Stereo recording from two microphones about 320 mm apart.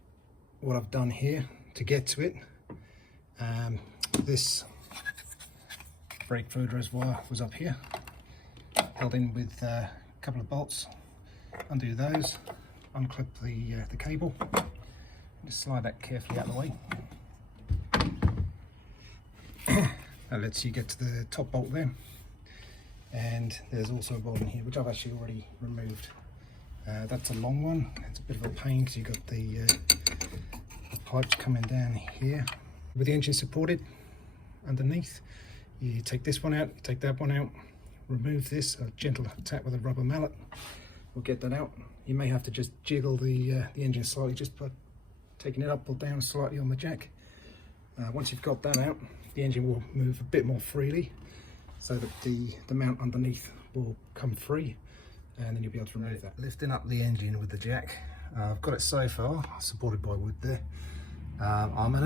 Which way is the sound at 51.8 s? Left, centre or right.
Centre.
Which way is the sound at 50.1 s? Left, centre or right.
Centre.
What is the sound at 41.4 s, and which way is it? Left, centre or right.
Speech, centre.